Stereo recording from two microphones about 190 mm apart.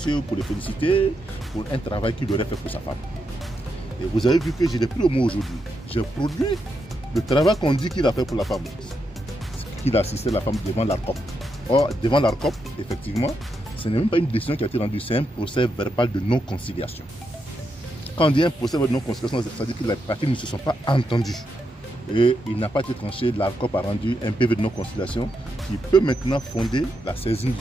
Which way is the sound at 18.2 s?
25° left (ahead or behind).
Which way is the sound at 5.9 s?
25° left (ahead or behind).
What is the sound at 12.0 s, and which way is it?
Speech, 25° left (ahead or behind).